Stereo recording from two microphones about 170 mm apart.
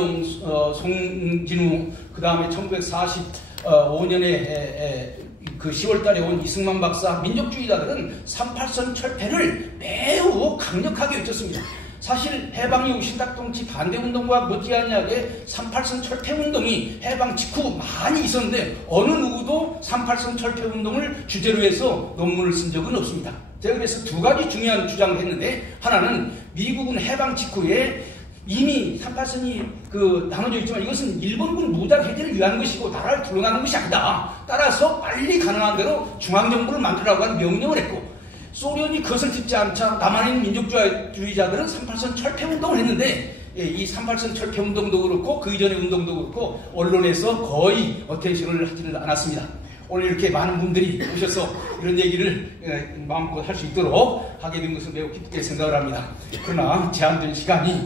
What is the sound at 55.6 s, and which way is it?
A man's voice, 10° left (ahead or behind).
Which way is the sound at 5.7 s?
10° left (ahead or behind).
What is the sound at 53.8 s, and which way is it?
A man's voice, 10° left (ahead or behind).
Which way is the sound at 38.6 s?
10° left (ahead or behind).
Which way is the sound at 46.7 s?
10° left (ahead or behind).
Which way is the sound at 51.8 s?
10° left (ahead or behind).